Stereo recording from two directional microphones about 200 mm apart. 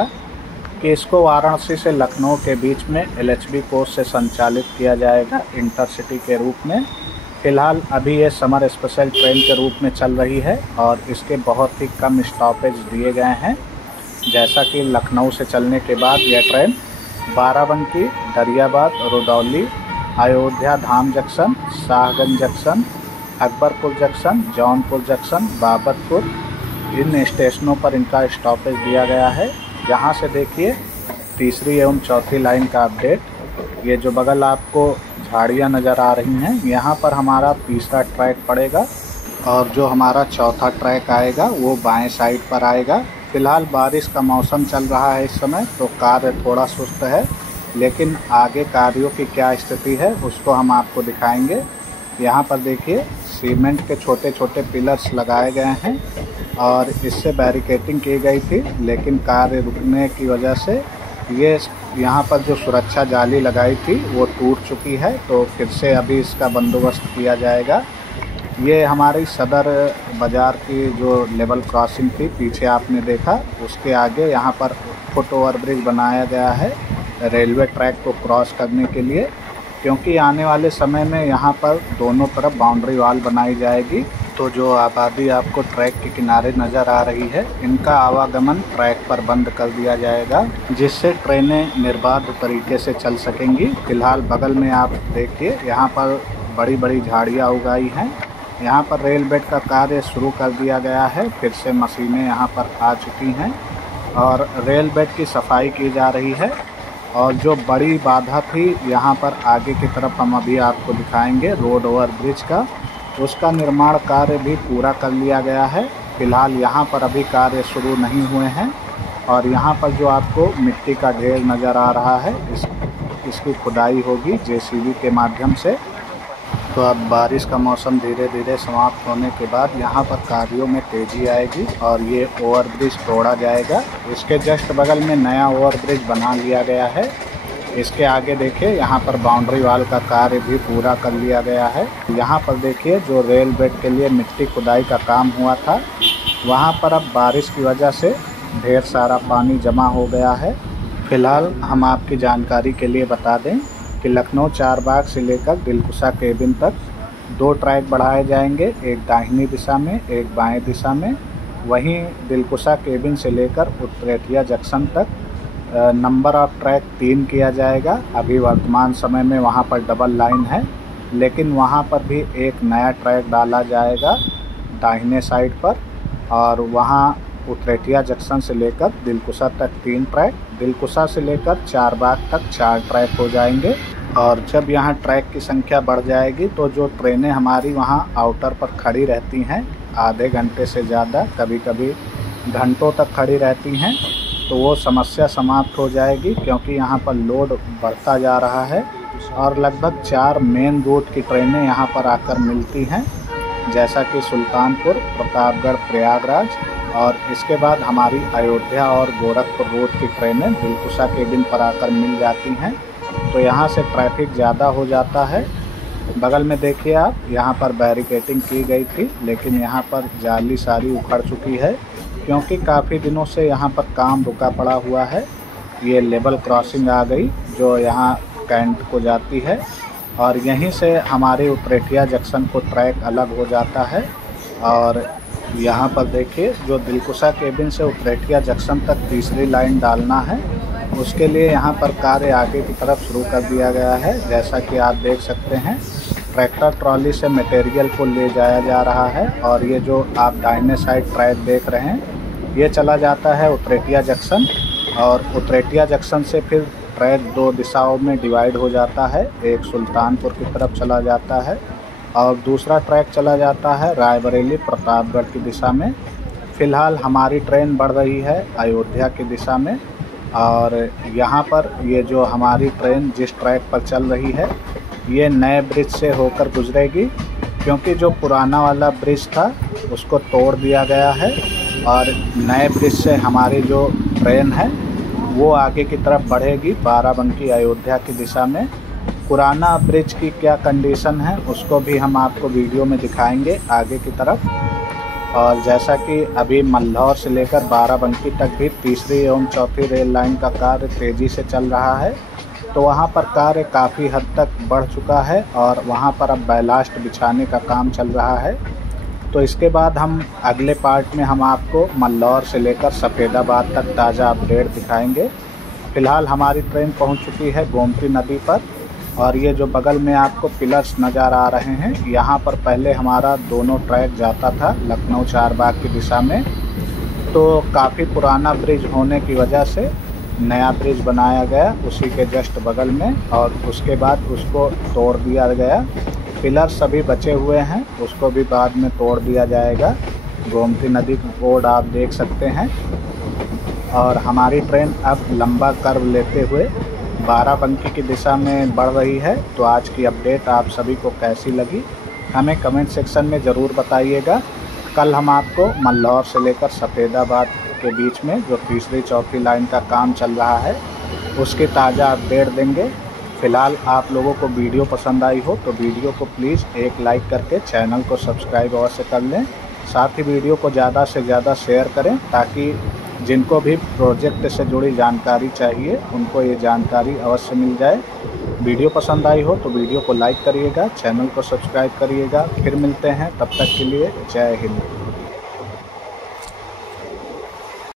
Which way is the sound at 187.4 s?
Centre (ahead or behind).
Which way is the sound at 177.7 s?
5° right (ahead or behind).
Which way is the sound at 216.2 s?
Centre (ahead or behind).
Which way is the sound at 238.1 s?
Centre (ahead or behind).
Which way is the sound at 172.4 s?
10° right (ahead or behind).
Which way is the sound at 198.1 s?
Centre (ahead or behind).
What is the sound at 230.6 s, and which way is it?
Speech, centre (ahead or behind).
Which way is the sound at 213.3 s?
5° right (ahead or behind).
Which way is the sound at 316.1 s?
5° left (ahead or behind).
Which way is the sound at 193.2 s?
5° right (ahead or behind).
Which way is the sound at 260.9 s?
Centre (ahead or behind).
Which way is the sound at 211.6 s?
5° right (ahead or behind).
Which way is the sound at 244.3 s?
Centre (ahead or behind).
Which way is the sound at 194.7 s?
10° left (ahead or behind).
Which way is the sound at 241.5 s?
Centre (ahead or behind).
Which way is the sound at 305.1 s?
Centre (ahead or behind).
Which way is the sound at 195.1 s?
Centre (ahead or behind).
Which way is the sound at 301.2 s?
Centre (ahead or behind).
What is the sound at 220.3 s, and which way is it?
Speech, centre (ahead or behind).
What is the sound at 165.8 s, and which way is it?
Speech, 5° right (ahead or behind).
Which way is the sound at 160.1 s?
10° right (ahead or behind).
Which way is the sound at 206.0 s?
5° right (ahead or behind).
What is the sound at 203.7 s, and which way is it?
Speech, centre (ahead or behind).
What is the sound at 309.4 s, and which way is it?
Speech, 5° left (ahead or behind).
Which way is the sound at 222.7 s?
5° right (ahead or behind).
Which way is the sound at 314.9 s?
10° right (ahead or behind).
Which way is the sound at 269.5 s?
Centre (ahead or behind).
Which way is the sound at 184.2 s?
Centre (ahead or behind).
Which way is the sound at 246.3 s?
5° right (ahead or behind).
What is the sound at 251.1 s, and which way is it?
Speech, 10° right (ahead or behind).